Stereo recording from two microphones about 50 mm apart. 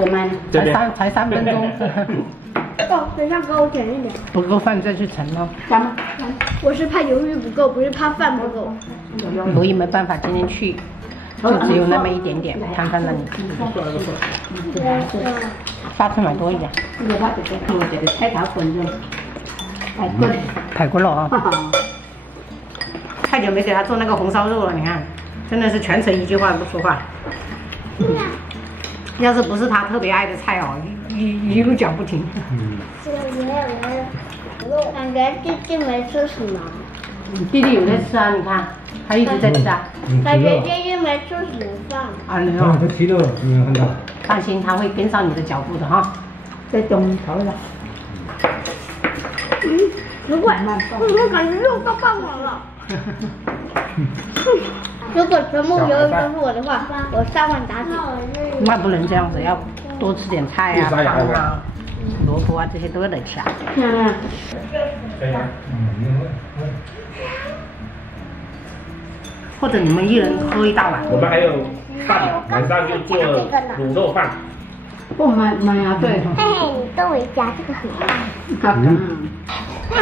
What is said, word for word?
慢，才三才三分钟。哦，等一下给我卷一点。不够饭再去盛咯。咱们，我是怕鱿鱼不够，不是怕饭不够。所以没办法，今天去就只有那么一点点，看看那里。沙特买多一点。这个他这个看我这个菜汤混着，太贵了。太贵了啊！太久没给他做那个红烧肉了，你看，真的是全程一句话不说话。要是不是他特别爱的菜哦，一一路讲不停。嗯。这个没有没有，感觉弟弟没吃什么。你弟弟有在吃啊，你看，他一直在吃啊。感觉弟弟没吃什么饭。啊，你说。他吃了，嗯，很大。放心，他会跟上你的脚步的哈。在东头了。嗯，奇怪，我感觉肉都放完了。如果全部鱿鱼都是我的话，我上碗打底。那不能这样子，要多吃点菜啊、汤啊、萝卜啊，这些都得吃啊。嗯。或者你们一人喝一大碗。我们还有饭，晚上就做卤肉饭。不买买呀，对。嘿嘿，你都没夹这个很大。嗯。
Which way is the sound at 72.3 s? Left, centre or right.
Left.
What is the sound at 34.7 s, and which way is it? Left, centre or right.
Speech, left.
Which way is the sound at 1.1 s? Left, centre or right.
Left.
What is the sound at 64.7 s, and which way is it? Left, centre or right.
A woman's voice, left.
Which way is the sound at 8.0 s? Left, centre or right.
Left.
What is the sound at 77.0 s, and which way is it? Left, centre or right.
A woman's voice, left.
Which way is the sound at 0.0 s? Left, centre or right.
Left.